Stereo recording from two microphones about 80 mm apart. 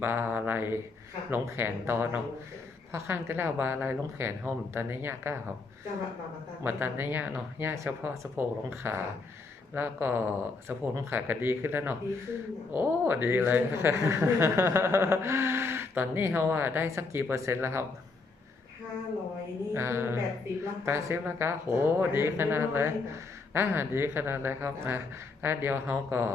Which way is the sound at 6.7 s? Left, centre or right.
Right.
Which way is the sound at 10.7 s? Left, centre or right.
Right.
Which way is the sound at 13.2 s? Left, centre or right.
Right.